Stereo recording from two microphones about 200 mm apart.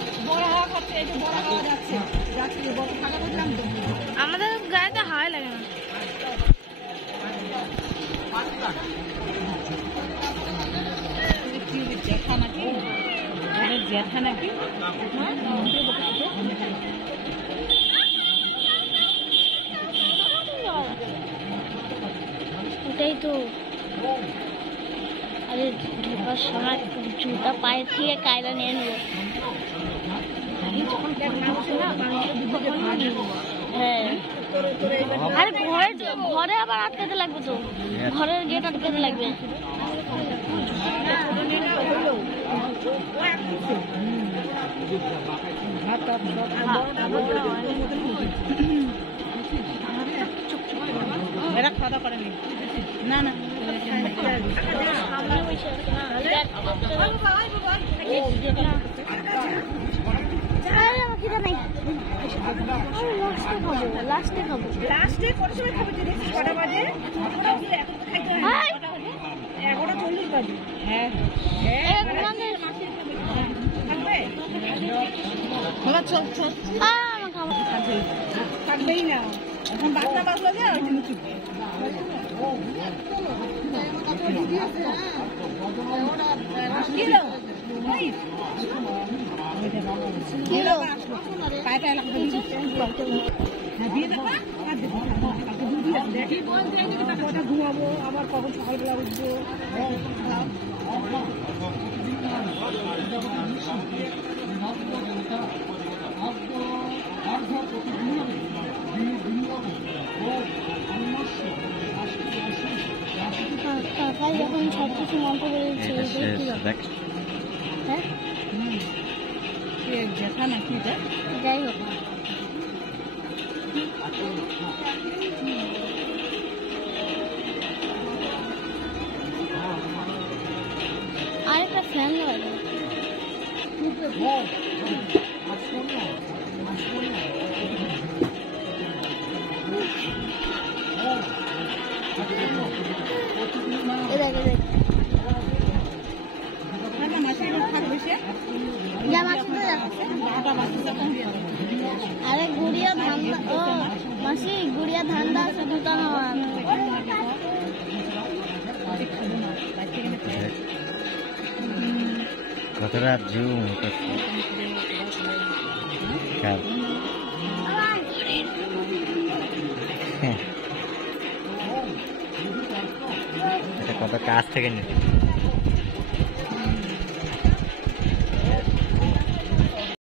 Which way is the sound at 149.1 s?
15° right (ahead or behind).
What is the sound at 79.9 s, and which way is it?
Speech, 35° right (ahead or behind).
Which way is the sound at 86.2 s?
45° right (ahead or behind).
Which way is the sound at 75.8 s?
40° right (ahead or behind).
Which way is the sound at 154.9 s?
25° right (ahead or behind).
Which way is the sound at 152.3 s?
25° right (ahead or behind).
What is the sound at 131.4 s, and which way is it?
Music, 25° right (ahead or behind).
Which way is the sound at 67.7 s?
40° right (ahead or behind).